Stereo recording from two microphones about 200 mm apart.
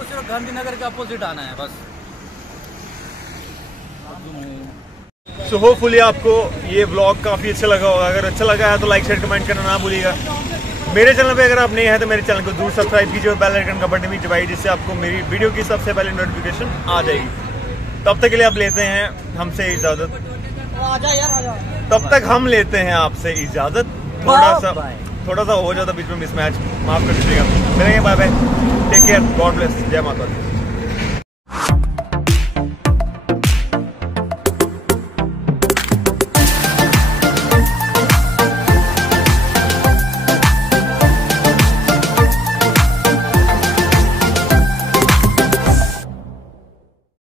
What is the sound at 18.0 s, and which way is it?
Speech, centre (ahead or behind).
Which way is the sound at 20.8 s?
30° right (ahead or behind).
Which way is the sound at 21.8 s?
Centre (ahead or behind).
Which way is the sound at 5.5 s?
5° right (ahead or behind).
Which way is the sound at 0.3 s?
10° left (ahead or behind).